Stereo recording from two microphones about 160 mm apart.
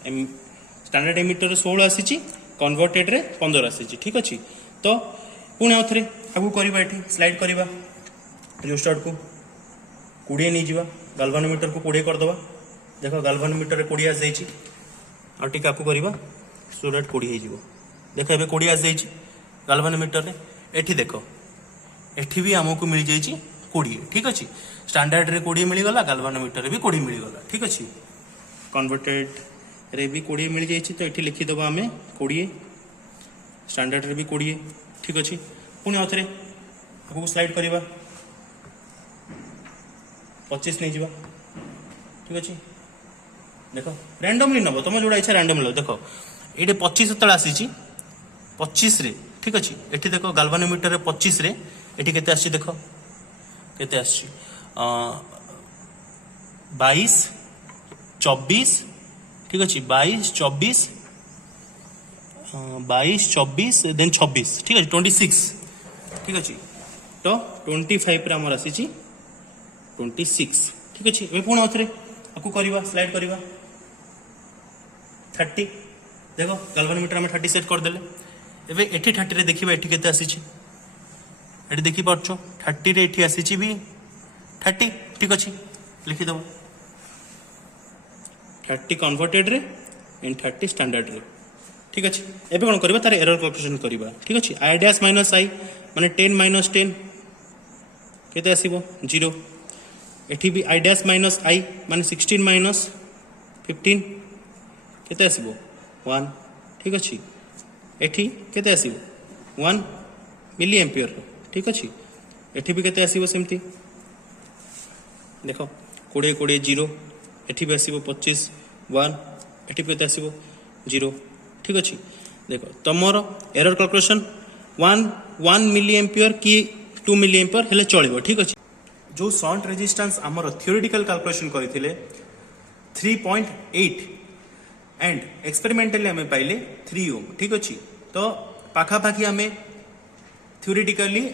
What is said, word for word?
Standard emitter सोलह आसी converted रे पंद्रह आसी ठीक अच्छे। तो पुणी आउ थे आगू करवा स्लाइड करवा रियोस्टाट को कोड़े नहीं जावा गाल्वानोमीटर को कोड़े करदे देख गाल्वानोमीटर कोड़े आस जाइए आउ टिके आपको करवा सो दैट कोड़े हो देख ए कोड़े आस जाइए गाल्वानोमीटर रे एठी देख एठी भी आमको मिल जाइए कोड़े ठीक अच्छे। स्टैंडर्ड रे कोड़े मिलगला गाल्वानोमीटर भी कोड़े मिलगला ठीक अच्छे। कन्वर्टेड रे भी कोड़े मिल जाइए तो ये लिखिद आम कोड़े स्टैंडर्ड रे भी कोड़े ठीक अच्छे। पुणी आउ थे आपको स्लाइड करवा पच्चीस नहीं जावा ठीक अच्छे। देख रैंडमली नब तुम जोड़ा इच्छा रैंडमली देख ये पच्चीस तले आसी पच्चीस रे ठीक अच्छे। ये देख गाल्वानोमीटर पच्चीस रे ये केते आसी देख केते आसी बाईस चौबीस ठीक अच्छे बाईस चौबीस बाईस चौबीस देन छब्बीस ठीक है ट्वेंटी सिक्स ठीक अच्छे। तो ट्वेंटी फाइव आमर आसी ट्वेंटी सिक्स ठीक अच्छे। ए पुणी आउ थे आपको करवा स्लाइड करवा थर्टी देख गाल्वानोमीटर आम थर्टी सेट करदे एवं एटी थर्टी रे देखिए एटी केते आसी ये देखी पार्छ थर्टी रे एटी आसी भी थर्टी ठीक अच्छे लिखिदब थर्टी कन्वर्टेड रे एंड थर्टी स्टैंडर्ड रे ठीक अच्छे। एबे कौन करबा तार एरर कैलकुलेशन करबा ठीक अच्छे। आई डैश माइनस आई माने टेन माइनस टेन केते आसीबो जीरो एठी भी आई डैश माइनस आई माने सिक्सटीन माइनस फिफ्टीन केते आसीबो वन ठीक अच्छे। एठी केते आसीबो वन मिली एम्पियर ठीक अच्छे। एठी भी केते आसीबो सेमती देखो कोड़े कोड़े जीरो एठी भी आसीबो पच्चीस वन एठी भी केते आसीबो जीरो ठीक अच्छे। देखो तुमर error calculation one one milli ampere कि टू मिली एम्पियर हेले चलिबो ठीक अच्छे। जो शंट रेजिस्टेंस आमर थियोरेटिकल कैलकुलेशन करथिले three point eight and experimentally आमे पाइले थ्री ओम ठीक अच्छे। तो पाखापाखी आमे थियोरेटिकली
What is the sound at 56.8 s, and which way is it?
A man's voice, 40° right (ahead or behind).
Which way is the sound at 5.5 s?
60° right (ahead or behind).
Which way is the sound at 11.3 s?
90° right.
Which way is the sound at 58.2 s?
35° right (ahead or behind).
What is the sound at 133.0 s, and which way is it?
A man's voice, 35° right (ahead or behind).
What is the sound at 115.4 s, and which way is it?
A man's voice, 45° right (ahead or behind).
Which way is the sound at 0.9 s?
65° right (ahead or behind).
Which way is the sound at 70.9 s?
50° right (ahead or behind).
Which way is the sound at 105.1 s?
55° right (ahead or behind).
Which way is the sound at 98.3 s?
50° right (ahead or behind).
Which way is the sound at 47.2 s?
30° right (ahead or behind).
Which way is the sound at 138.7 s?
30° right (ahead or behind).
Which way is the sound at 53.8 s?
30° right (ahead or behind).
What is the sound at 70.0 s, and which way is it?
A man's voice, 55° right (ahead or behind).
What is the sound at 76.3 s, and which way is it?
A man's voice, 90° right.